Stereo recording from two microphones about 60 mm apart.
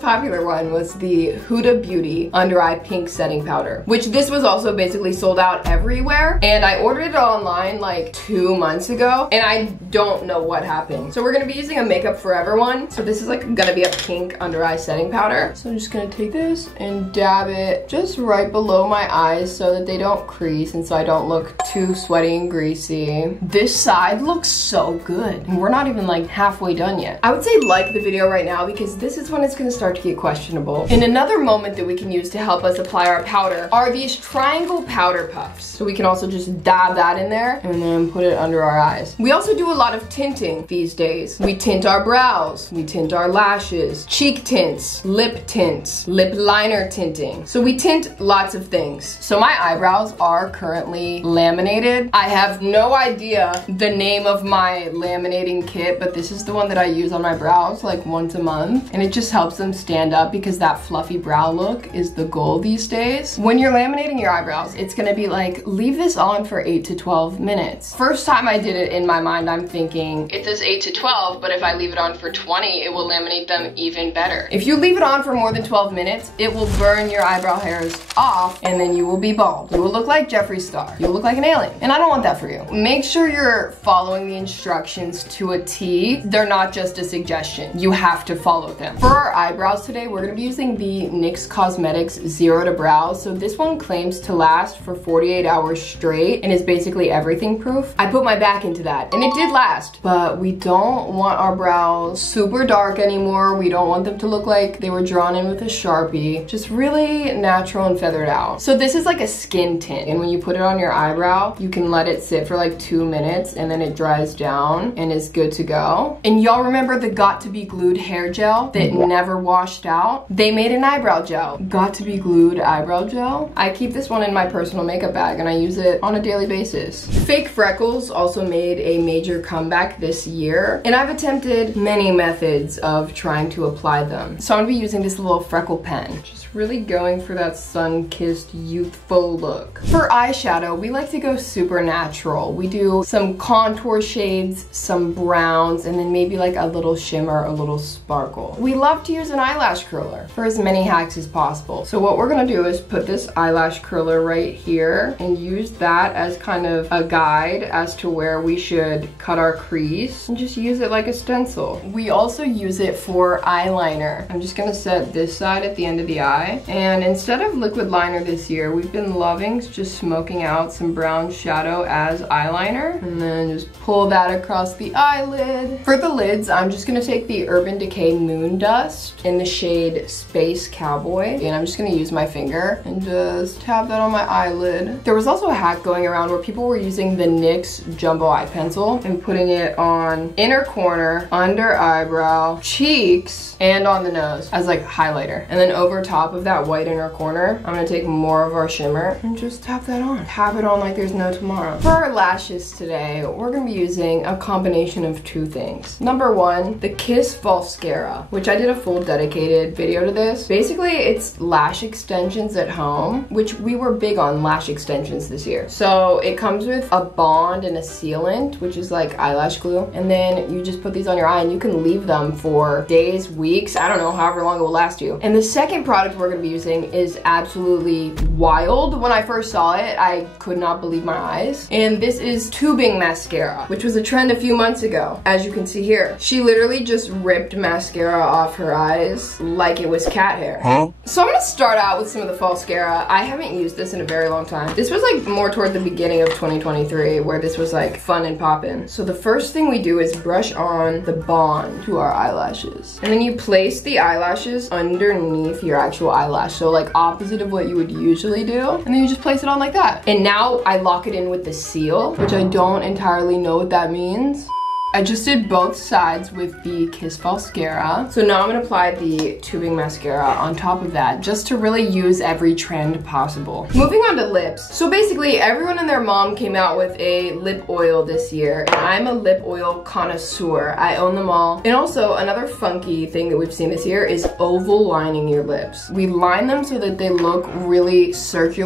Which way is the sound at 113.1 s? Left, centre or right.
Centre.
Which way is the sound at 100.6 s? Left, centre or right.
Centre.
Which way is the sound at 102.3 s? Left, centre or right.
Right.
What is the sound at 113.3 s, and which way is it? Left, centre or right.
Speech, left.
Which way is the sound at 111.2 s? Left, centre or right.
Left.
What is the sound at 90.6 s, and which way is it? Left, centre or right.
A woman's voice, right.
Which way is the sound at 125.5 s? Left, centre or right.
Left.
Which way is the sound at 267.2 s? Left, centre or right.
Centre.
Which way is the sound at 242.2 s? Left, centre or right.
Left.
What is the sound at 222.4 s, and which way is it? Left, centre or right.
A woman's voice, centre.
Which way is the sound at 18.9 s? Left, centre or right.
Centre.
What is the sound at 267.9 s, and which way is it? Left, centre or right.
Speech, centre.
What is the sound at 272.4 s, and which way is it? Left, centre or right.
Speech, centre.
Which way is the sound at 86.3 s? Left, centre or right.
Centre.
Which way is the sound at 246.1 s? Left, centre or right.
Left.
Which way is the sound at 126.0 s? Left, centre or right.
Centre.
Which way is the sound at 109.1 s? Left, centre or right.
Centre.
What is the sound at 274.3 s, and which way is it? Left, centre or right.
Speech, centre.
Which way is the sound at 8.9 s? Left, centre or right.
Centre.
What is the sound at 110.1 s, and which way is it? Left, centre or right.
Speech, left.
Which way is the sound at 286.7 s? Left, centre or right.
Right.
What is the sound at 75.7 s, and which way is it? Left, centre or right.
Speech, centre.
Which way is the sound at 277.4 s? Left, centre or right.
Centre.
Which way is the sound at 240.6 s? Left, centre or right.
Centre.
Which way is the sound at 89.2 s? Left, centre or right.
Centre.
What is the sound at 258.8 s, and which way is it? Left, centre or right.
A woman's voice, centre.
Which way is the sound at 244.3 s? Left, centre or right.
Left.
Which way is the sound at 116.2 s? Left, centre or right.
Centre.